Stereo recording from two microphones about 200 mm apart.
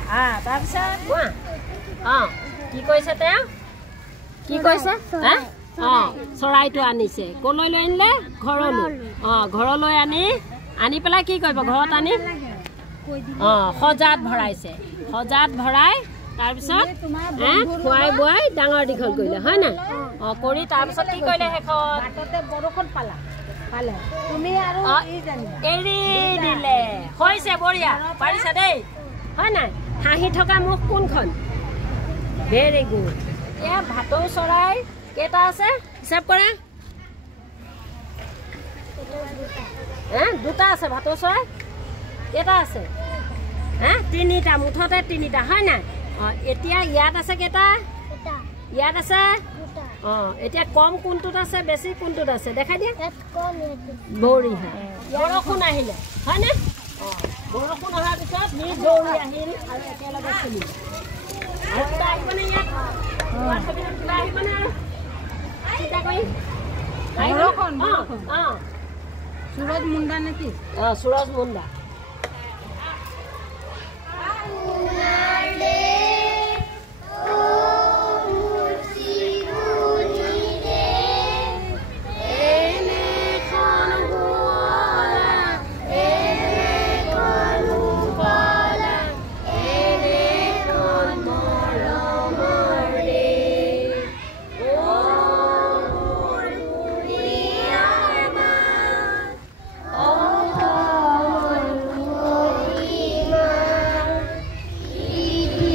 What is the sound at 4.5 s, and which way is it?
Speech, 10° left (ahead or behind).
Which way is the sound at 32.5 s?
45° left (ahead or behind).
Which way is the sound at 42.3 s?
30° left (ahead or behind).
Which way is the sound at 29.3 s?
35° left (ahead or behind).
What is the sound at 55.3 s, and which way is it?
Speech, 15° left (ahead or behind).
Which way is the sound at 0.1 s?
10° left (ahead or behind).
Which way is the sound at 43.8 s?
40° left (ahead or behind).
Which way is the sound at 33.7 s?
15° left (ahead or behind).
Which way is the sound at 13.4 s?
25° left (ahead or behind).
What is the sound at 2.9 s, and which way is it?
Speech, 5° right (ahead or behind).